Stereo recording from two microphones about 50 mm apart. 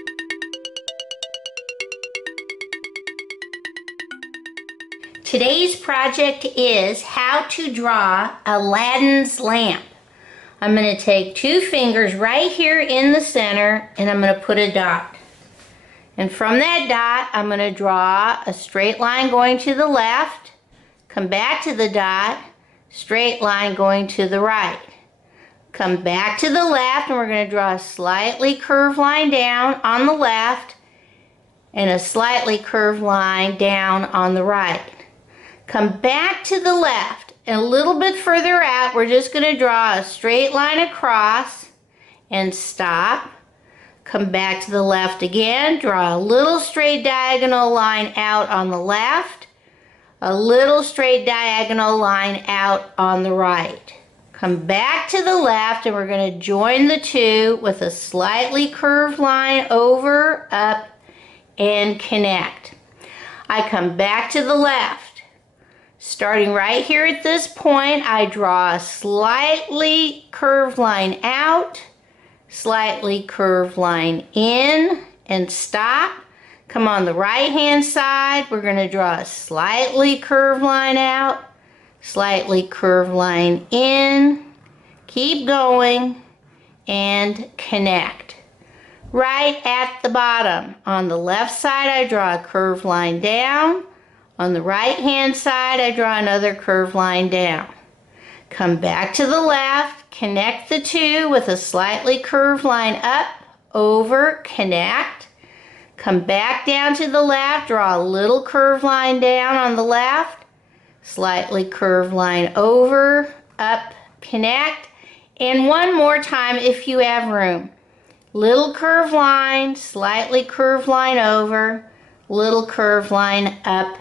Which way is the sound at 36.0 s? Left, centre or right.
Left.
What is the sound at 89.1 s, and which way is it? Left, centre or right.
A woman's voice, centre.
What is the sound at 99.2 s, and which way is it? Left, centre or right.
A woman's voice, centre.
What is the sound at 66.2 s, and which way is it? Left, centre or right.
Speech, centre.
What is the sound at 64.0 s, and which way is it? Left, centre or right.
Speech, centre.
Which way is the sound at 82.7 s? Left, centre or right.
Centre.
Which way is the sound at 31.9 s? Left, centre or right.
Left.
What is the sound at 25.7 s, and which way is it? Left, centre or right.
Speech, left.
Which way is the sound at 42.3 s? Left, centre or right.
Left.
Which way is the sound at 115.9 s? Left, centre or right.
Centre.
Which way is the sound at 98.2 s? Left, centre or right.
Centre.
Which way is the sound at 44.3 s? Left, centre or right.
Left.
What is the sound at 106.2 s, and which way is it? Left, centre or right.
A child's voice, centre.